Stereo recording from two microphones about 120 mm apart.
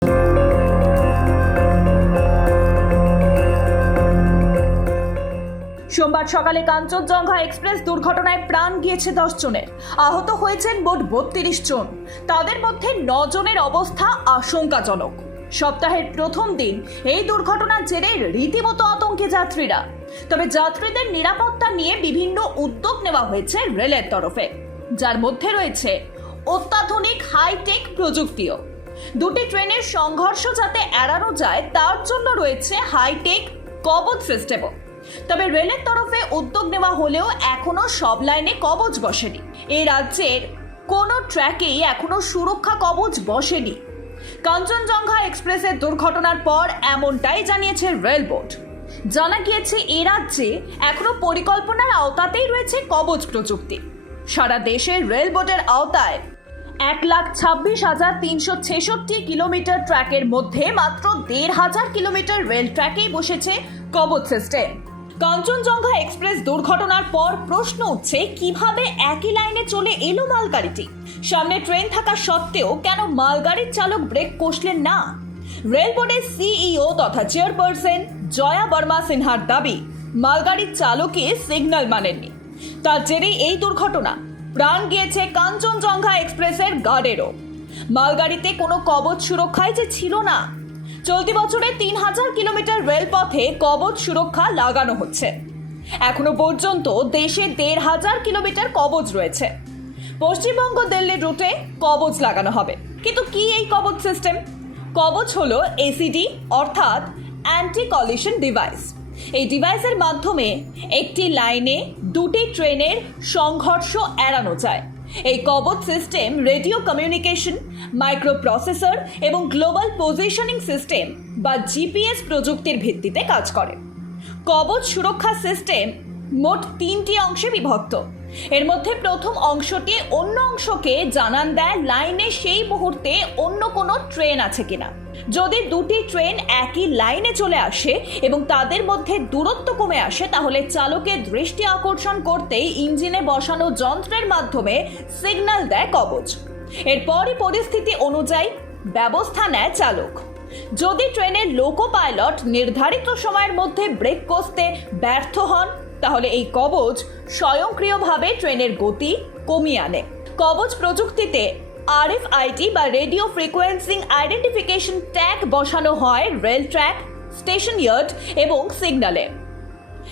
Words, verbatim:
সোমবার সকালে কাঞ্চনজঙ্ঘা এক্সপ্রেস দুর্ঘটনায় প্রাণ গিয়েছে দশ জনের, আহত হয়েছেন মোট বত্রিশ জন। তাদের মধ্যে ন জনের অবস্থা আশঙ্কাজনক। সপ্তাহের প্রথম দিন এই দুর্ঘটনার জেরে রীতিমতো আতঙ্কে যাত্রীরা। তবে যাত্রীদের নিরাপত্তা নিয়ে বিভিন্ন উদ্যোগ নেওয়া হয়েছে রেলের তরফে, যার মধ্যে রয়েছে অত্যাধুনিক হাইটেক প্রযুক্তিও। দুটি ট্রেনের সংঘর্ষ যাতে এড়ানো যায় তার জন্য রয়েছে হাইটেক কবচ সিস্টেমও। তবে রেলের তরফে উদ্যোগ নেওয়া হলেও এখনো সব লাইনে কবচ বসেনি। এই রাজ্যের কোনো ট্র্যাকেই এখনো সুরক্ষা কবচ বসেনি। কাঞ্চনজঙ্ঘা এক্সপ্রেসের দুর্ঘটনার পর এমনটাই জানিয়েছে রেল বোর্ড। জানা গিয়েছে এই রাজ্যে এখনো পরিকল্পনার আওতাতেই রয়েছে কবচ প্রযুক্তি। সারা দেশে রেল বোর্ডের আওতায় এক লাখ ছাব্বিশ হাজার তিনশো ছেষট্টি কিলোমিটার ট্র্যাকের মধ্যে মাত্র দেড় হাজার কিলোমিটার রেল ট্র্যাকেই বসেছে কবচ সিস্টেম। কাঞ্চনজঙ্ঘা এক্সপ্রেস দুর্ঘটনার পর প্রশ্ন উঠছে, কিভাবে একই লাইনে চলে এলো মালগাড়িটি? সামনে ট্রেন থাকা সত্ত্বেও কেন মালগাড়ির চালক ব্রেক কষলেন না? রেল বোর্ডের সিইও তথা চেয়ারপারসন জয়া বর্মা সিনহার দাবি, মালগাড়ির চালকই সিগন্যাল মানেননি, তার জেরেই এই দুর্ঘটনা। প্রাণ গিয়েছে কাঞ্চনজঙ্ঘা এক্সপ্রেসের গার্ডেরও। মালগাড়িতে কোনো কবচ সুরক্ষাই যে ছিল না। চলতি বছরে তিন হাজার কিলোমিটার রেলপথে কবচ সুরক্ষা লাগানো হচ্ছে। এখনো পর্যন্ত দেশে দেড় হাজার কিলোমিটার কবচ রয়েছে। পশ্চিমবঙ্গ দিল্লি রুটে কবচ লাগানো হবে। কিন্তু কি এই কবচ সিস্টেম? কবচ হলো এসিডি অর্থাৎ অ্যান্টি কলিশন ডিভাইস। এই ডিভাইসের মাধ্যমে একটি লাইনে দুটি ট্রেনের সংঘর্ষ এড়ানো যায়। এই কবচ system radio communication, micro processor এবং গ্লোবাল পজিশনিং সিস্টেম বা জিপিএস প্রযুক্তির ভিত্তিতে কাজ করে। কবচ সুরক্ষা সিস্টেম মোট তিনটি অংশে বিভক্ত। এর মধ্যে প্রথম অংশটি অন্য অংশকে জানান দেয় লাইনে সেই মুহূর্তে অন্য কোনো ট্রেন আছে কিনা। যদি দুটি ট্রেন একই লাইনে চলে আসে এবং তাদের মধ্যে দূরত্ব কমে আসে, তাহলে চালকের দৃষ্টি আকর্ষণ করতেই ইঞ্জিনে বসানো যন্ত্রের মাধ্যমে সিগন্যাল দেয় কবচ। এরপরই পরিস্থিতি অনুযায়ী ব্যবস্থা নেয় চালক। যদি ট্রেনের লোকো পাইলট নির্ধারিত সময়ের মধ্যে ব্রেক কষতে ব্যর্থ হন, তাহলে এই কবচ স্বয়ংক্রিয়ভাবে ট্রেনের গতি কমিয়ে আনে। কবচ প্রযুক্তিতে আরএফআইডি বা রেডিও ফ্রিকোয়েন্সি আইডেন্টিফিকেশন ট্যাগ বসানো হয় রেল ট্র্যাক, স্টেশন ইয়ার্ড এবং সিগন্যালে।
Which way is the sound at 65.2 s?
45° left (ahead or behind).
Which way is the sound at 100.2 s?
45° left (ahead or behind).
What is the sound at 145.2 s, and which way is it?
A woman's voice, 50° left (ahead or behind).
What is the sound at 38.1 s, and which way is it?
A woman's voice, 45° left (ahead or behind).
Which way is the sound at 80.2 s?
45° left (ahead or behind).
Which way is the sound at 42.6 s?
40° left (ahead or behind).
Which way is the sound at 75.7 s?
50° left (ahead or behind).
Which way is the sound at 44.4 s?
40° left (ahead or behind).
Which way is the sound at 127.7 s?
55° left (ahead or behind).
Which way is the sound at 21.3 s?
40° left (ahead or behind).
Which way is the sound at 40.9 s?
35° left (ahead or behind).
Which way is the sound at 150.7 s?
45° left (ahead or behind).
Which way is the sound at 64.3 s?
30° left (ahead or behind).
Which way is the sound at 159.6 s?
65° left (ahead or behind).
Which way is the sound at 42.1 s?
30° left (ahead or behind).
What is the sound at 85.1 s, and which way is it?
Music, 45° left (ahead or behind).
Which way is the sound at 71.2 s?
45° left (ahead or behind).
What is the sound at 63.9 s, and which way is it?
A woman's voice, 55° left (ahead or behind).